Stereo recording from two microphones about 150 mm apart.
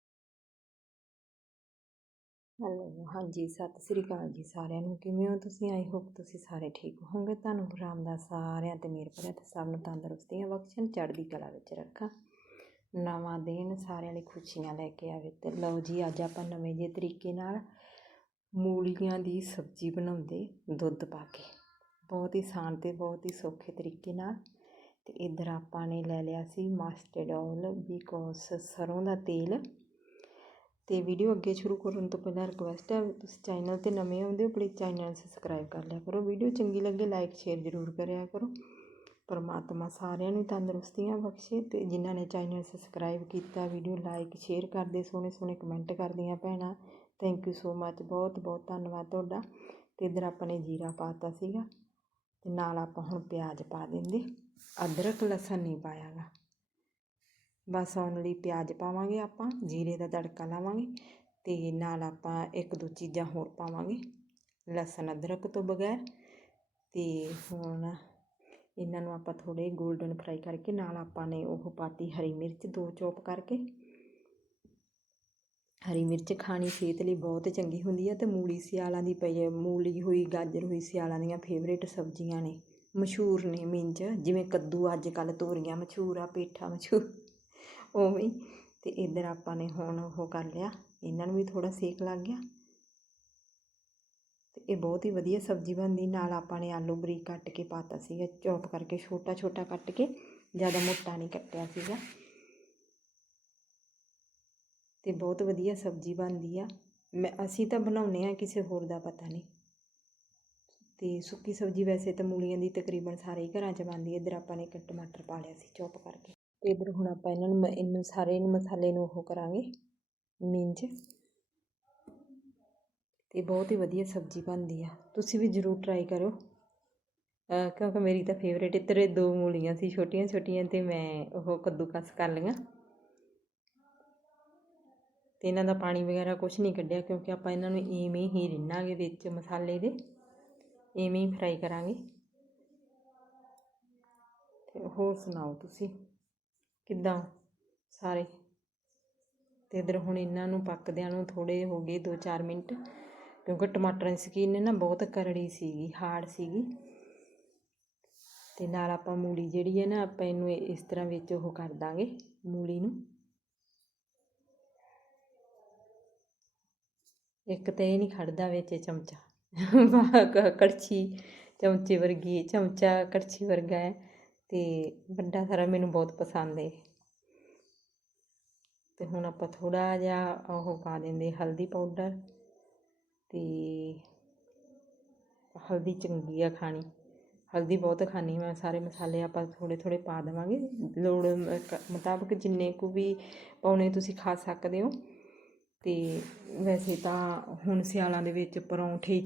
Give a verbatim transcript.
Hello, ਹਾਂਜੀ ਸਤਿ ਸ੍ਰੀ ਅਕਾਲ ਜੀ ਸਾਰਿਆਂ ਨੂੰ। ਕਿਵੇਂ ਹੋ ਤੁਸੀਂ? ਆਈ ਹੋਪ ਤੁਸੀਂ ਸਾਰੇ ਠੀਕ ਹੋਵੋਗੇ। ਤੁਹਾਨੂੰ ਰਾਮਦਾਸ ਸਾਰਿਆਂ 'ਤੇ ਮਿਹਰ ਭਰਿਆ ਤੇ ਸਭ ਨੂੰ ਤੰਦਰੁਸਤੀਆਂ ਬਖਸ਼ਣ, ਚੜ੍ਹਦੀ ਕਲਾ ਵਿੱਚ ਰੱਖਾਂ। ਨਵਾਂ ਦਿਨ ਸਾਰਿਆਂ ਲਈ ਖੁਸ਼ੀਆਂ ਲੈ ਕੇ ਆਵੇ। ਅਤੇ ਲਓ ਜੀ, ਅੱਜ ਆਪਾਂ ਨਵੇਂ ਜਿਹੇ ਤਰੀਕੇ ਨਾਲ ਮੂਲੀਆਂ ਦੀ ਸਬਜ਼ੀ ਬਣਾਉਂਦੇ ਦੁੱਧ ਪਾ ਕੇ, ਬਹੁਤ ਹੀ ਆਸਾਨ ਅਤੇ ਬਹੁਤ ਹੀ ਸੌਖੇ ਤਰੀਕੇ ਨਾਲ। ਅਤੇ ਇੱਧਰ ਆਪਾਂ ਨੇ ਲੈ ਲਿਆ ਸੀ ਮਸਟਰਡ ਆਇਲ, ਬਿਕੋਜ਼ ਸਰੋਂ ਦਾ ਤੇਲ। ਅਤੇ ਵੀਡੀਓ ਅੱਗੇ ਸ਼ੁਰੂ ਕਰਨ ਤੋਂ ਪਹਿਲਾਂ ਰਿਕੁਐਸਟ ਹੈ, ਤੁਸੀਂ ਚੈਨਲ 'ਤੇ ਨਵੇਂ ਆਉਂਦੇ ਹੋ ਪਲੀਜ਼ ਚੈਨਲ ਨੂੰ ਸਬਸਕ੍ਰਾਈਬ ਕਰ ਲਿਆ ਕਰੋ। ਵੀਡੀਓ ਚੰਗੀ ਲੱਗੇ ਲਾਈਕ ਸ਼ੇਅਰ ਜ਼ਰੂਰ ਕਰਿਆ ਕਰੋ। ਪਰਮਾਤਮਾ ਸਾਰਿਆਂ ਨੂੰ ਤੰਦਰੁਸਤੀਆਂ ਬਖਸ਼ੇ। ਅਤੇ ਜਿਨ੍ਹਾਂ ਨੇ ਚੈਨਲ ਸਬਸਕ੍ਰਾਈਬ ਕੀਤਾ, ਵੀਡੀਓ ਲਾਈਕ ਸ਼ੇਅਰ ਕਰਦੇ, ਸੋਹਣੇ ਸੋਹਣੇ ਕਮੈਂਟ ਕਰਦੀਆਂ ਭੈਣਾਂ, ਥੈਂਕ ਯੂ ਸੋ ਮੱਚ, ਬਹੁਤ ਬਹੁਤ ਧੰਨਵਾਦ ਤੁਹਾਡਾ। ਅਤੇ ਇੱਧਰ ਆਪਾਂ ਨੇ ਜੀਰਾ ਪਾ ਤਾ ਸੀਗਾ, ਅਤੇ ਨਾਲ ਆਪਾਂ ਹੁਣ ਪਿਆਜ਼ ਪਾ ਦਿੰਦੇ। ਅਦਰਕ ਲਸਣ ਨਹੀਂ ਪਾਇਆ ਗਾ, ਬਸ ਓਨਲੀ ਪਿਆਜ਼ ਪਾਵਾਂਗੇ ਆਪਾਂ, ਜੀਰੇ ਦਾ ਤੜਕਾ ਲਾਵਾਂਗੇ। ਅਤੇ ਨਾਲ ਆਪਾਂ ਇੱਕ ਦੋ ਚੀਜ਼ਾਂ ਹੋਰ ਪਾਵਾਂਗੇ ਲਸਣ ਅਦਰਕ ਤੋਂ ਬਗੈਰ। ਅਤੇ ਹੁਣ ਇਹਨਾਂ ਨੂੰ ਆਪਾਂ ਥੋੜ੍ਹੇ ਗੋਲਡਨ ਫਰਾਈ ਕਰਕੇ, ਨਾਲ ਆਪਾਂ ਨੇ ਉਹ ਪਾਤੀ ਹਰੀ ਮਿਰਚ ਦੋ ਚੋਪ ਕਰਕੇ। ਹਰੀ ਮਿਰਚ ਖਾਣੀ ਸਿਹਤ ਲਈ ਬਹੁਤ ਚੰਗੀ ਹੁੰਦੀ ਹੈ। ਅਤੇ ਮੂਲੀ ਸਿਆਲਾਂ ਦੀ ਪਈ, ਮੂਲੀ ਹੋਈ, ਗਾਜਰ ਹੋਈ, ਸਿਆਲਾਂ ਦੀਆਂ ਫੇਵਰੇਟ ਸਬਜ਼ੀਆਂ ਨੇ, ਮਸ਼ਹੂਰ ਨੇ ਮੀਨਜ਼ ਜਿਵੇਂ ਕੱਦੂ ਅੱਜ ਕੱਲ੍ਹ ਤੋਰੀਆਂ ਮਸ਼ਹੂਰ ਆ, ਪੇਠਾ ਮਸ਼ਹੂਰ, ਉਵੇਂ। ਅਤੇ ਇੱਧਰ ਆਪਾਂ ਨੇ ਹੁਣ ਉਹ ਕਰ ਲਿਆ, ਇਹਨਾਂ ਨੂੰ ਵੀ ਥੋੜ੍ਹਾ ਸੇਕ ਲੱਗ ਗਿਆ। ਅਤੇ ਇਹ ਬਹੁਤ ਹੀ ਵਧੀਆ ਸਬਜ਼ੀ ਬਣਦੀ। ਨਾਲ ਆਪਾਂ ਨੇ ਆਲੂ ਬਰੀਕ ਕੱਟ ਕੇ ਪਾਤਾ ਸੀਗਾ, ਚੌਪ ਕਰਕੇ ਛੋਟਾ ਛੋਟਾ ਕੱਟ ਕੇ, ਜ਼ਿਆਦਾ ਮੋਟਾ ਨਹੀਂ ਕੱਟਿਆ ਸੀਗਾ। ਅਤੇ ਬਹੁਤ ਵਧੀਆ ਸਬਜ਼ੀ ਬਣਦੀ ਆ। ਮੈਂ ਅਸੀਂ ਤਾਂ ਬਣਾਉਂਦੇ ਹਾਂ, ਕਿਸੇ ਹੋਰ ਦਾ ਪਤਾ ਨਹੀਂ। ਅਤੇ ਸੁੱਕੀ ਸਬਜ਼ੀ ਵੈਸੇ ਤਾਂ ਮੂਲੀਆਂ ਦੀ ਤਕਰੀਬਨ ਸਾਰੇ ਹੀ ਘਰਾਂ 'ਚ ਬਣਦੀ ਹੈ। ਇੱਧਰ ਆਪਾਂ ਨੇ ਇੱਕ ਟਮਾਟਰ ਪਾ ਲਿਆ ਸੀ ਚੌਪ ਕਰਕੇ। ਅਤੇ ਇੱਧਰ ਹੁਣ ਆਪਾਂ ਇਹਨਾਂ ਨੂੰ ਇਹਨੂੰ ਸਾਰੇ ਮਸਾਲੇ ਨੂੰ ਉਹ ਕਰਾਂਗੇ ਮਿੰਚ। ਅਤੇ ਬਹੁਤ ਹੀ ਵਧੀਆ ਸਬਜ਼ੀ ਬਣਦੀ ਆ, ਤੁਸੀਂ ਵੀ ਜ਼ਰੂਰ ਟਰਾਈ ਕਰੋ, ਕਿਉਂਕਿ ਮੇਰੀ ਤਾਂ ਫੇਵਰੇਟ। ਇੱਧਰ ਦੋ ਮੂਲੀਆਂ ਸੀ ਛੋਟੀਆਂ ਛੋਟੀਆਂ, ਅਤੇ ਮੈਂ ਉਹ ਕੱਦੂਕਸ ਕਰ ਲਈਆਂ। ਅਤੇ ਇਹਨਾਂ ਦਾ ਪਾਣੀ ਵਗੈਰਾ ਕੁਛ ਨਹੀਂ ਕੱਢਿਆ, ਕਿਉਂਕਿ ਆਪਾਂ ਇਹਨਾਂ ਨੂੰ ਇਵੇਂ ਹੀ ਰਿੰਨਾਂਗੇ ਵਿੱਚ ਮਸਾਲੇ ਦੇ, ਇਵੇਂ ਹੀ ਫਰਾਈ ਕਰਾਂਗੇ। ਅਤੇ ਹੋਰ ਸੁਣਾਓ ਤੁਸੀਂ ਕਿੱਦਾਂ ਸਾਰੇ? ਅਤੇ ਇੱਧਰ ਹੁਣ ਇਹਨਾਂ ਨੂੰ ਪੱਕਦਿਆਂ ਨੂੰ ਥੋੜ੍ਹੇ ਹੋ ਗਏ ਦੋ ਚਾਰ ਮਿੰਟ, ਕਿਉਂਕਿ ਟਮਾਟਰਾਂ ਦੀ ਸਕਿਨ ਨਾ ਬਹੁਤ ਕਰੜੀ ਸੀਗੀ, ਹਾਰਡ ਸੀਗੀ। ਅਤੇ ਨਾਲ ਆਪਾਂ ਮੂਲੀ ਜਿਹੜੀ ਹੈ ਨਾ, ਆਪਾਂ ਇਹਨੂੰ ਇਸ ਤਰ੍ਹਾਂ ਵਿੱਚ ਉਹ ਕਰ ਦਾਂਗੇ ਮੂਲੀ ਨੂੰ। ਇੱਕ ਤਾਂ ਇਹ ਨਹੀਂ ਖੜਦਾ ਵਿੱਚ ਚਮਚਾ, ਕੜਛੀ ਚਮਚੇ ਵਰਗੀ, ਚਮਚਾ ਕੜਛੀ ਵਰਗਾ ਹੈ। ਅਤੇ ਵੱਡਾ ਸਾਰਾ ਮੈਨੂੰ ਬਹੁਤ ਪਸੰਦ ਹੈ। ਅਤੇ ਹੁਣ ਆਪਾਂ ਥੋੜ੍ਹਾ ਜਿਹਾ ਉਹ ਪਾ ਦਿੰਦੇ ਹਲਦੀ ਪਾਊਡਰ। ਅਤੇ ਹਲਦੀ ਚੰਗੀ ਆ ਖਾਣੀ, ਹਲਦੀ ਬਹੁਤ ਖਾਂਦੀ ਮੈਂ। ਸਾਰੇ ਮਸਾਲੇ ਆਪਾਂ ਥੋੜ੍ਹੇ ਥੋੜ੍ਹੇ ਪਾ ਦੇਵਾਂਗੇ, ਲੋੜ ਮੁਤਾਬਕ ਜਿੰਨੇ ਕੁ ਵੀ ਪਾਉਣੇ ਤੁਸੀਂ ਖਾ ਸਕਦੇ ਹੋ। ਅਤੇ ਵੈਸੇ ਤਾਂ ਹੁਣ ਸਿਆਲਾਂ ਦੇ ਵਿੱਚ ਪਰੌਂਠੇ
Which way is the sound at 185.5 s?
10° right (ahead or behind).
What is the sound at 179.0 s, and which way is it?
Speech, centre (ahead or behind).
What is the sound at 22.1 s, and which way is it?
A woman's voice, 5° left (ahead or behind).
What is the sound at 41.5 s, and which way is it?
Speech, 45° right (ahead or behind).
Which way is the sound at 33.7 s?
45° right (ahead or behind).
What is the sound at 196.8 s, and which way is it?
Speech, 25° right (ahead or behind).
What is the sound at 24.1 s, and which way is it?
Speech, 50° right (ahead or behind).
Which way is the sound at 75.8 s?
Centre (ahead or behind).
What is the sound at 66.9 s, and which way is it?
A woman's voice, centre (ahead or behind).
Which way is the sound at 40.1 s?
40° right (ahead or behind).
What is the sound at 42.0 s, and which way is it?
A woman's voice, 10° left (ahead or behind).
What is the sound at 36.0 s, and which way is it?
Speech, 40° right (ahead or behind).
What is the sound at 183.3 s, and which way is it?
Speech, 5° right (ahead or behind).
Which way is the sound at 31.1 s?
5° left (ahead or behind).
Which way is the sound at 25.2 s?
5° left (ahead or behind).